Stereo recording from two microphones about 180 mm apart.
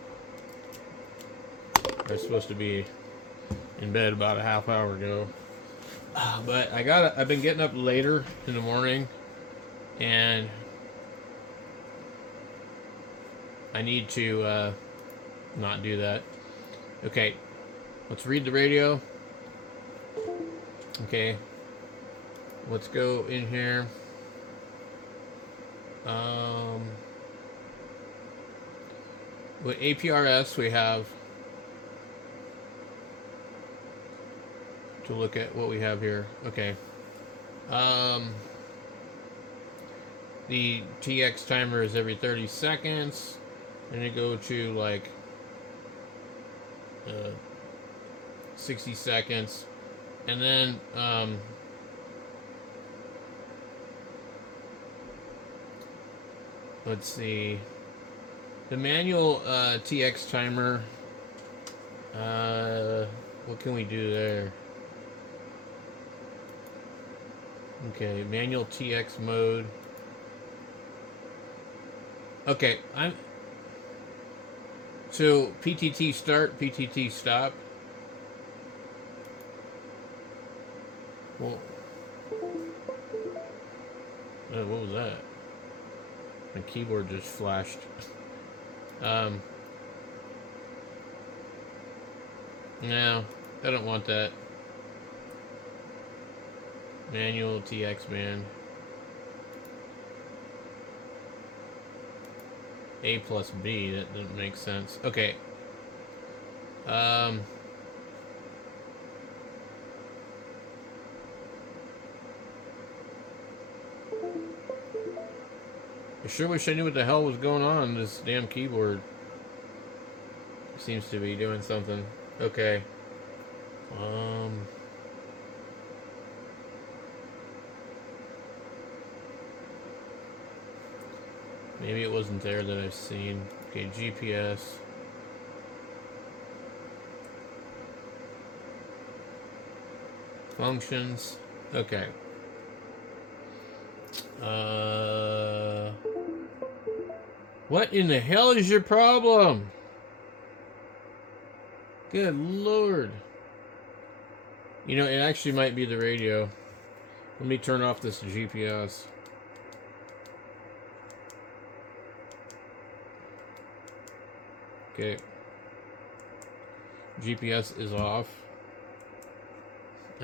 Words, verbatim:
I was supposed to be in bed about a half hour ago. Uh, but I got I've been getting up later in the morning, and I need to uh, not do that. Okay, let's read the radio. Okay, let's go in here. Um, with A P R S, we have to look at what we have here. Okay. Um, the T X timer is every thirty seconds. And you go to like uh, sixty seconds. And then um, let's see. The manual uh, T X timer. Uh, what can we do there? Okay, manual T X mode. Okay, I'm so P T T start, P T T stop. Well, uh, what was that? My keyboard just flashed. um, no, I don't want that. Manual T X band. A plus B, that doesn't make sense. Okay. Um. I sure wish I knew what the hell was going on. This damn keyboard seems to be doing something. Okay. Um. Maybe it wasn't there that I've seen. Okay, G P S. Functions. Okay. Uh, what in the hell is your problem? Good Lord. You know, it actually might be the radio. Let me turn off this G P S. Okay. G P S is off.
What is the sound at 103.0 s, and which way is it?
Speech, 60° left (ahead or behind).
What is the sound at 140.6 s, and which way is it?
Speech, 60° left (ahead or behind).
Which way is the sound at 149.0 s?
55° left (ahead or behind).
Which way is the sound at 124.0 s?
55° left (ahead or behind).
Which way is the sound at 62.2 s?
60° left (ahead or behind).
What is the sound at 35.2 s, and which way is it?
Speech, 60° left (ahead or behind).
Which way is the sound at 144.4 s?
50° left (ahead or behind).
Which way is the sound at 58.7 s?
55° left (ahead or behind).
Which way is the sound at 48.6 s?
55° left (ahead or behind).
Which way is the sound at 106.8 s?
60° left (ahead or behind).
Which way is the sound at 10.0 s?
65° left (ahead or behind).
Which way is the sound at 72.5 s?
60° left (ahead or behind).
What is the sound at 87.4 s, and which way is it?
Speech, 60° left (ahead or behind).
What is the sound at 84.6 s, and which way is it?
Speech, 60° left (ahead or behind).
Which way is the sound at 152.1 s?
60° left (ahead or behind).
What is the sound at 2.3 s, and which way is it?
Speech, 60° left (ahead or behind).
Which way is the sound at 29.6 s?
60° left (ahead or behind).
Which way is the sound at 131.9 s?
60° left (ahead or behind).